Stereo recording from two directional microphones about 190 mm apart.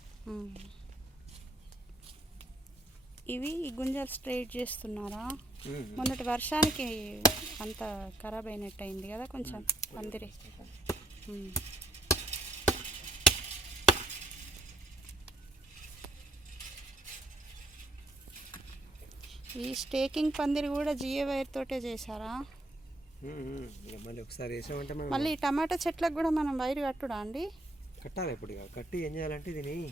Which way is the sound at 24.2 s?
55° left (ahead or behind).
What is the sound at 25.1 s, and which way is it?
Speech, centre (ahead or behind).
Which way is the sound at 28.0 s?
55° left (ahead or behind).